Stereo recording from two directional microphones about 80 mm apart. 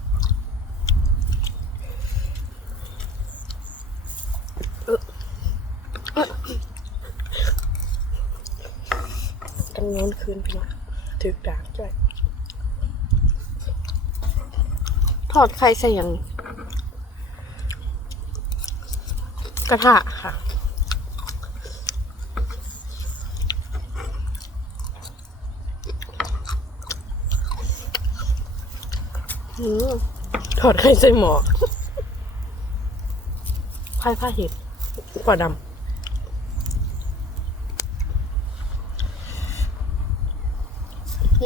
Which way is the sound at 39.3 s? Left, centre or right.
Right.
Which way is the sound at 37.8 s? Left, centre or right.
Left.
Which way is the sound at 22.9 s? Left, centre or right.
Left.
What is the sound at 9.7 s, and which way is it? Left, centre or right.
Speech, left.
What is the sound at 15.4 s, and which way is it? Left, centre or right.
Speech, left.